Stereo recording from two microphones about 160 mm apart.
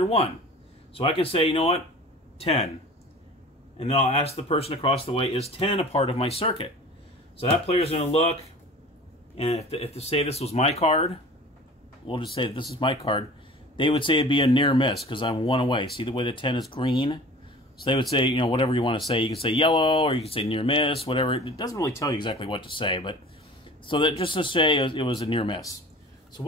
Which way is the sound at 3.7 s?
40° left (ahead or behind).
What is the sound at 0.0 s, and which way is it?
Speech, 40° left (ahead or behind).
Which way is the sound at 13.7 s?
30° left (ahead or behind).